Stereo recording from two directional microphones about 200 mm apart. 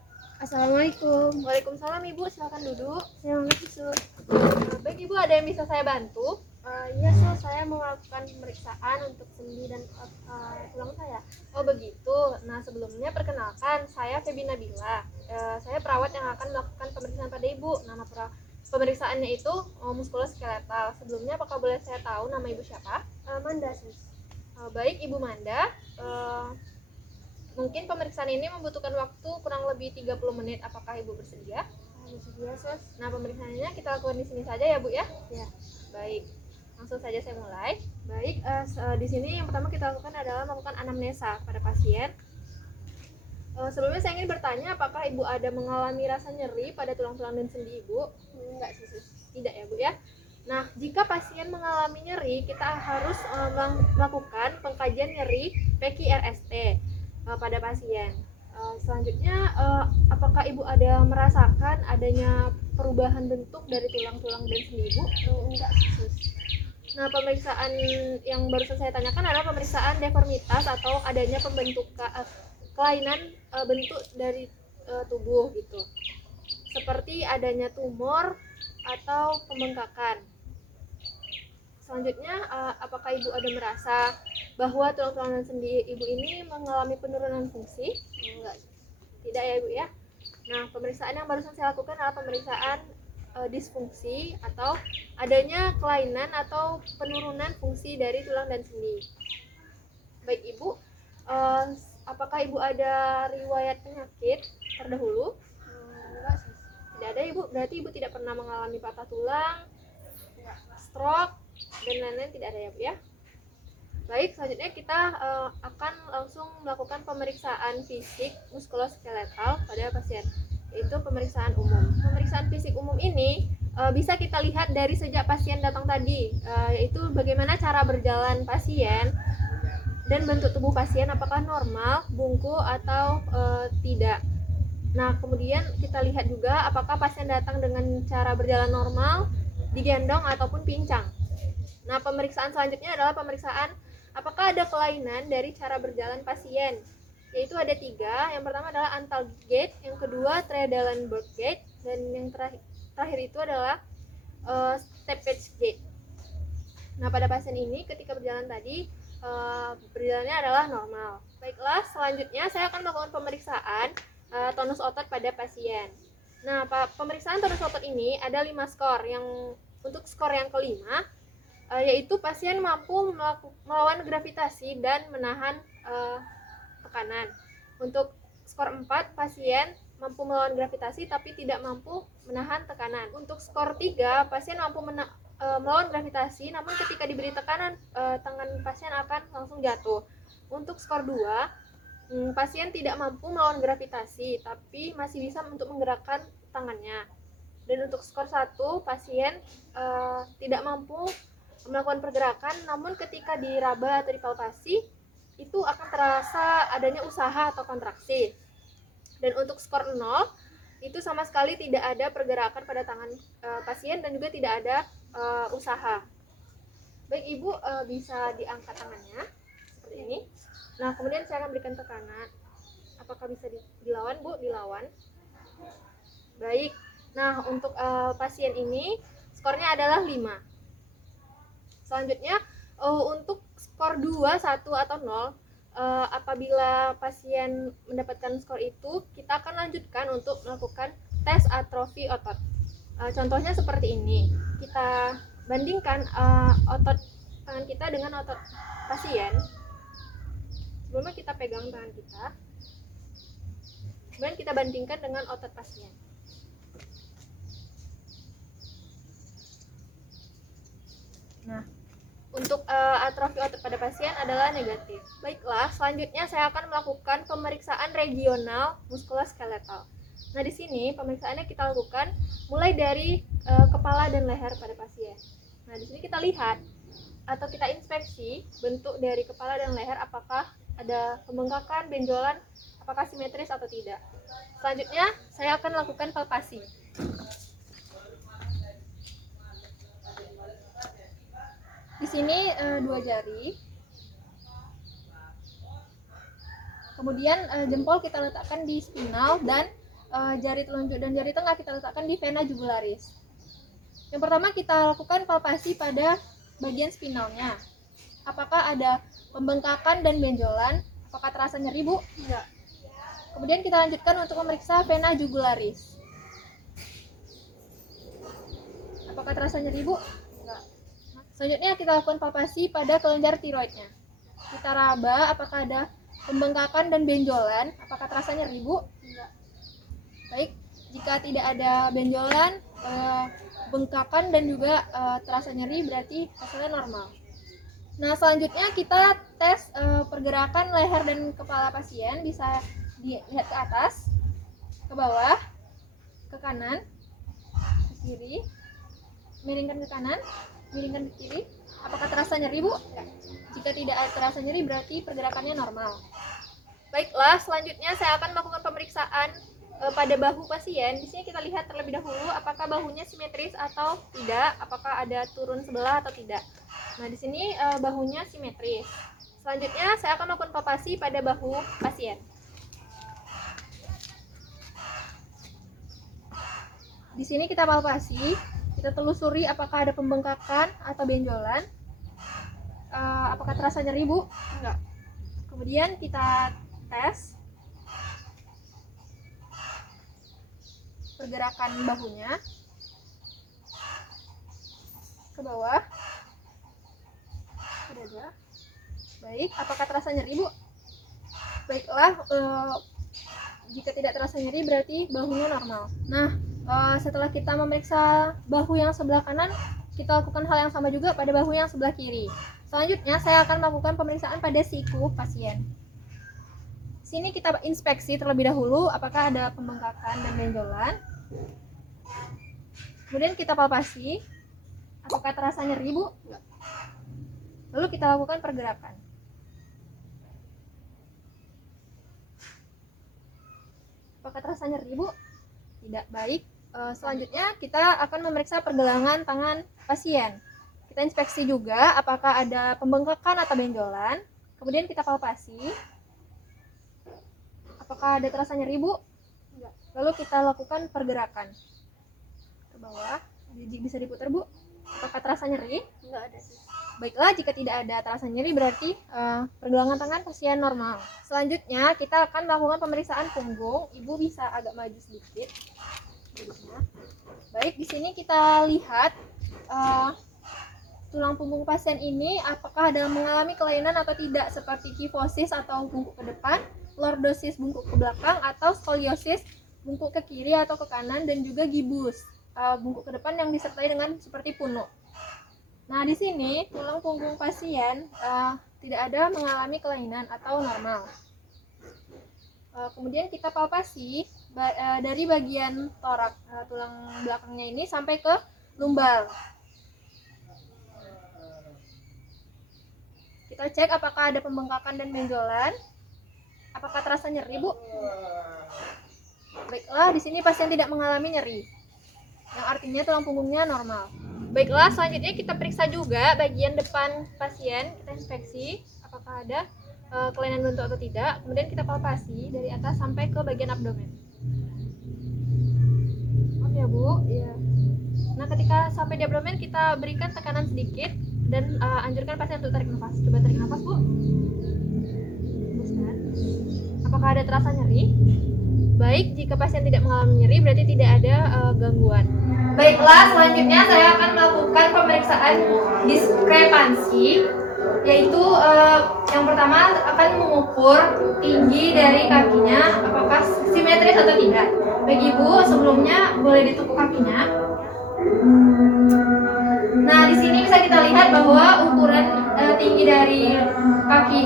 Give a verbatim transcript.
Assalamualaikum. Waalaikumsalam Ibu, silakan duduk. Assalamualaikum Sus. Uh, baik Ibu, ada yang bisa saya bantu? Uh, iya Sus, saya mau melakukan pemeriksaan untuk sendi dan uh, tulang saya. Oh begitu. Nah sebelumnya perkenalkan, saya Febi Nabila. Uh, saya perawat yang akan melakukan pemeriksaan pada Ibu. Nama pra- pemeriksaannya itu uh, muskuloskeletal. Sebelumnya apakah boleh saya tahu nama Ibu siapa? Uh, Manda Sus. Uh, baik Ibu Manda. Uh, Mungkin pemeriksaan ini membutuhkan waktu kurang lebih tiga puluh menit. Apakah Ibu bersedia? Bersedia, Sus. Nah, pemeriksaannya kita lakukan di sini saja ya, Bu ya? Ya. Baik. Langsung saja saya mulai. Baik, uh, di sini yang pertama kita lakukan adalah melakukan anamnesa pada pasien. Uh, sebelumnya saya ingin bertanya, apakah Ibu ada mengalami rasa nyeri pada tulang-tulang dan sendi Ibu? Enggak sih, Sus. Tidak ya, Bu ya? Nah, jika pasien mengalami nyeri, kita harus uh, melakukan pengkajian nyeri P Q R S T pada pasien. Selanjutnya, apakah Ibu ada merasakan adanya perubahan bentuk dari tulang-tulang dan sendi Ibu? Enggak, Sus. Nah, pemeriksaan yang baru saya tanyakan adalah pemeriksaan deformitas atau adanya pembentukan kelainan bentuk dari tubuh gitu. Seperti adanya tumor atau pembengkakan. Selanjutnya, apakah Ibu ada merasa bahwa tulang-tulang dan sendi Ibu ini mengalami penurunan fungsi? Enggak, tidak ya Ibu ya. Nah, pemeriksaan yang barusan saya lakukan adalah pemeriksaan e, disfungsi atau adanya kelainan atau penurunan fungsi dari tulang dan sendi. Baik Ibu, e, apakah Ibu ada riwayat penyakit terdahulu? Enggak, tidak ada Ibu. Berarti Ibu tidak pernah mengalami patah tulang, stroke, dan lain-lain, tidak ada ya Bu ya. Baik, selanjutnya kita uh, akan langsung melakukan pemeriksaan fisik muskuloskeletal pada pasien, yaitu pemeriksaan umum. Pemeriksaan fisik umum ini uh, bisa kita lihat dari sejak pasien datang tadi, uh, yaitu bagaimana cara berjalan pasien dan bentuk tubuh pasien, apakah normal, bungkuk atau uh, tidak. Nah, kemudian kita lihat juga apakah pasien datang dengan cara berjalan normal, digendong ataupun pincang. Nah, pemeriksaan selanjutnya adalah pemeriksaan apakah ada kelainan dari cara berjalan pasien, yaitu ada tiga. Yang pertama adalah Antalgic gait, yang kedua Trendelenburg gait, dan yang terakhir, terakhir itu adalah uh, Steppage gait. Nah, pada pasien ini ketika berjalan tadi uh, berjalannya adalah normal. Baiklah, selanjutnya saya akan melakukan pemeriksaan uh, tonus otot pada pasien. Nah, pemeriksaan tonus otot ini ada lima skor. Yang untuk skor yang kelima Uh, yaitu pasien mampu melaku, melawan gravitasi dan menahan uh, tekanan. Untuk skor empat, pasien mampu melawan gravitasi tapi tidak mampu menahan tekanan. Untuk skor tiga, pasien mampu mena- uh, melawan gravitasi namun ketika diberi tekanan, uh, tangan pasien akan langsung jatuh. Untuk skor dua, um, pasien tidak mampu melawan gravitasi tapi masih bisa untuk menggerakkan tangannya. Dan untuk skor satu, pasien uh, tidak mampu melakukan pergerakan, namun ketika diraba atau dipalpasi itu akan terasa adanya usaha atau kontraksi. Dan untuk skor nol itu sama sekali tidak ada pergerakan pada tangan e, pasien dan juga tidak ada e, usaha. Baik Ibu, e, bisa diangkat tangannya seperti ini. Nah, kemudian saya akan berikan tekanan. Apakah bisa dilawan Bu? Dilawan. Baik. Nah, untuk e, pasien ini skornya adalah lima. Selanjutnya, uh, untuk skor dua, satu, atau nol, uh, apabila pasien mendapatkan skor itu, kita akan lanjutkan untuk melakukan tes atrofi otot. Uh, contohnya seperti ini. Kita bandingkan uh, otot tangan kita dengan otot pasien. Sebelumnya kita pegang tangan kita. Kemudian kita bandingkan dengan otot pasien. Nah, untuk uh, atrofi otot pada pasien adalah negatif. Baiklah, selanjutnya saya akan melakukan pemeriksaan regional muskuloskeletal. Nah, di sini pemeriksaannya kita lakukan mulai dari uh, kepala dan leher pada pasien. Nah, di sini kita lihat atau kita inspeksi bentuk dari kepala dan leher, apakah ada pembengkakan, benjolan, apakah simetris atau tidak. Selanjutnya, saya akan lakukan palpasi. Di sini e, dua jari Kemudian uh, jempol kita letakkan di spinal dan uh, jari telunjuk dan jari tengah kita letakkan di vena jugularis. Yang pertama kita lakukan palpasi pada bagian spinalnya. Apakah ada pembengkakan dan benjolan? Apakah terasa nyeri, Bu? Enggak. Kemudian kita lanjutkan untuk memeriksa vena jugularis. Apakah terasa nyeri, Bu? Enggak. Selanjutnya kita lakukan palpasi pada kelenjar tiroidnya. Kita raba apakah ada pembengkakan dan benjolan. Apakah terasa nyeri, Bu? Enggak. Baik, jika tidak ada benjolan, eh, bengkakan dan juga eh, terasa nyeri berarti hasilnya normal. Nah, selanjutnya kita tes eh, pergerakan leher dan kepala pasien. Bisa dilihat ke atas, ke bawah, ke kanan, ke kiri, miringkan ke kanan, miringkan ke kiri. Apakah terasa nyeri, Bu? Enggak. Jika tidak terasa nyeri berarti pergerakannya normal. Baiklah, selanjutnya saya akan melakukan pemeriksaan e, pada bahu pasien. Di sini kita lihat terlebih dahulu apakah bahunya simetris atau tidak, apakah ada turun sebelah atau tidak. Nah, di sini e, bahunya simetris. Selanjutnya saya akan melakukan palpasi pada bahu pasien. Di sini kita palpasi, kita telusuri apakah ada pembengkakan atau benjolan. E, apakah terasa nyeri, Bu? Enggak. Kemudian kita tes pergerakan bahunya ke bawah, ke dada. Baik, apakah terasa nyeri, Bu? Baiklah, e, jika tidak terasa nyeri berarti bahunya normal. Nah, e, setelah kita memeriksa bahu yang sebelah kanan, kita lakukan hal yang sama juga pada bahu yang sebelah kiri. Selanjutnya saya akan melakukan pemeriksaan pada siku pasien. Sini kita inspeksi terlebih dahulu apakah ada pembengkakan dan benjolan. Kemudian kita palpasi apakah terasa nyeri, Bu? Lalu kita lakukan pergerakan. Apakah terasa nyeri, Bu? Tidak. Baik. Selanjutnya kita akan memeriksa pergelangan tangan pasien. Kita inspeksi juga apakah ada pembengkakan atau benjolan. Kemudian kita palpasi. Apakah ada terasa nyeri, Bu? Enggak. Lalu kita lakukan pergerakan ke bawah. Bisa diputar, Bu. Apakah terasa nyeri? Enggak ada sih. Baiklah, jika tidak ada terasa nyeri berarti uh, pergelangan tangan pasien normal. Selanjutnya kita akan melakukan pemeriksaan punggung. Ibu bisa agak maju sedikit. Baik, di sini kita lihat uh, tulang punggung pasien ini apakah ada mengalami kelainan atau tidak, seperti kifosis atau bungkuk ke depan, lordosis bungkuk ke belakang, atau skoliosis bungkuk ke kiri atau ke kanan, dan juga gibus uh, bungkuk ke depan yang disertai dengan seperti punuk. Nah, di sini tulang punggung pasien uh, tidak ada mengalami kelainan atau normal. Uh, kemudian kita palpasi ba uh, dari bagian torak uh, tulang belakangnya ini sampai ke lumbal. Kita cek apakah ada pembengkakan dan benjolan. Apakah terasa nyeri, Bu? Baiklah, di sini pasien tidak mengalami nyeri, yang artinya tulang punggungnya normal. Baiklah, selanjutnya kita periksa juga bagian depan pasien. Kita inspeksi apakah ada uh, kelainan bentuk atau tidak. Kemudian kita palpasi dari atas sampai ke bagian abdomen. Maaf ya, Bu. Ya. Nah, ketika sampai di abdomen kita berikan tekanan sedikit dan uh, anjurkan pasien untuk tarik nafas. Coba tarik nafas, Bu. Apakah ada terasa nyeri? Baik, jika pasien tidak mengalami nyeri berarti tidak ada uh, gangguan. Baiklah, selanjutnya saya akan melakukan pemeriksaan diskrepansi, yaitu uh, yang pertama akan mengukur tinggi dari kakinya apakah simetris atau tidak. Bagi Ibu, sebelumnya boleh ditukuk kakinya. Nah, di sini bisa kita lihat bahwa ukuran uh, tinggi dari kaki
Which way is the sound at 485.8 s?
20° left (ahead or behind).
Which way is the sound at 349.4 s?
20° left (ahead or behind).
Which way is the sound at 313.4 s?
20° left (ahead or behind).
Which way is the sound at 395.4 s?
15° left (ahead or behind).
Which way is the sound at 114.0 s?
10° right (ahead or behind).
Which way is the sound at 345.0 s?
20° left (ahead or behind).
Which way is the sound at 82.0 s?
10° right (ahead or behind).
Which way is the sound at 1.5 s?
35° left (ahead or behind).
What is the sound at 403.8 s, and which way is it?
A woman's voice, 15° left (ahead or behind).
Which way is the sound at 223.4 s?
5° right (ahead or behind).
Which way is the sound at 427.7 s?
15° left (ahead or behind).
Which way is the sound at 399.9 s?
15° left (ahead or behind).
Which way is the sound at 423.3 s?
15° left (ahead or behind).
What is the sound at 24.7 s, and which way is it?
A woman's voice, 5° right (ahead or behind).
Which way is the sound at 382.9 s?
10° left (ahead or behind).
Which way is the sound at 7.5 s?
15° left (ahead or behind).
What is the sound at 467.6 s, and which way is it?
Speech, centre (ahead or behind).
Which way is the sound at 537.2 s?
5° left (ahead or behind).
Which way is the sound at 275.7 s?
10° right (ahead or behind).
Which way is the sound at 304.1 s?
20° left (ahead or behind).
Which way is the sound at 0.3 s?
50° left (ahead or behind).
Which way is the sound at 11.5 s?
5° right (ahead or behind).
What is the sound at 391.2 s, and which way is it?
Speech, 15° left (ahead or behind).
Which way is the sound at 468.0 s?
20° left (ahead or behind).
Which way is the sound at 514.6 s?
Centre (ahead or behind).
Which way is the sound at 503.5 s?
15° left (ahead or behind).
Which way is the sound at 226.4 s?
10° right (ahead or behind).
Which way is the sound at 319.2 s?
20° left (ahead or behind).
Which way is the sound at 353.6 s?
20° left (ahead or behind).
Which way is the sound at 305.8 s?
20° left (ahead or behind).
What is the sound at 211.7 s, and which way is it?
A woman's voice, 10° right (ahead or behind).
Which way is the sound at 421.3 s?
50° right (ahead or behind).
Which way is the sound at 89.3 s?
10° right (ahead or behind).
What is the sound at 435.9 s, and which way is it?
A woman's voice, 15° left (ahead or behind).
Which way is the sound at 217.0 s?
10° right (ahead or behind).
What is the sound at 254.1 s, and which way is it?
Speech, 10° right (ahead or behind).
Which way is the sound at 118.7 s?
10° right (ahead or behind).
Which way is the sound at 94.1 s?
10° right (ahead or behind).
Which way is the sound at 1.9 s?
10° right (ahead or behind).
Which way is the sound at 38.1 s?
10° right (ahead or behind).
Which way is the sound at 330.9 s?
20° left (ahead or behind).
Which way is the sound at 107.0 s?
10° right (ahead or behind).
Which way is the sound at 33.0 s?
5° right (ahead or behind).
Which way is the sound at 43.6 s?
10° right (ahead or behind).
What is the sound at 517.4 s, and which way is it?
A woman's voice, centre (ahead or behind).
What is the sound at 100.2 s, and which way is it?
Speech, 10° right (ahead or behind).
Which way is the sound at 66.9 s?
10° right (ahead or behind).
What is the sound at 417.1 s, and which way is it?
Speech, 10° left (ahead or behind).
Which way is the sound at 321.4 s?
20° left (ahead or behind).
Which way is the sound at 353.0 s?
15° left (ahead or behind).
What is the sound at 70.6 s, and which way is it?
Bird, 10° right (ahead or behind).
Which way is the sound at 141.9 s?
10° right (ahead or behind).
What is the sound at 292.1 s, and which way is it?
A woman's voice, 20° left (ahead or behind).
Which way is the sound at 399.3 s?
15° left (ahead or behind).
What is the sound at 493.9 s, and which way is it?
A woman's voice, 20° left (ahead or behind).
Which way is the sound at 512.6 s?
15° left (ahead or behind).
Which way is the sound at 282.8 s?
10° right (ahead or behind).